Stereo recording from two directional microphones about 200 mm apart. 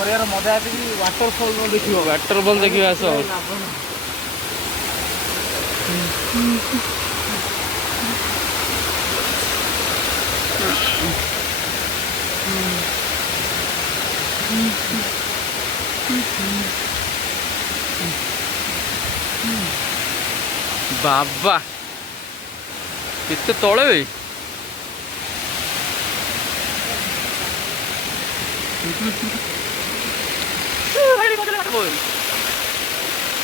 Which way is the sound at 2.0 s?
25° right (ahead or behind).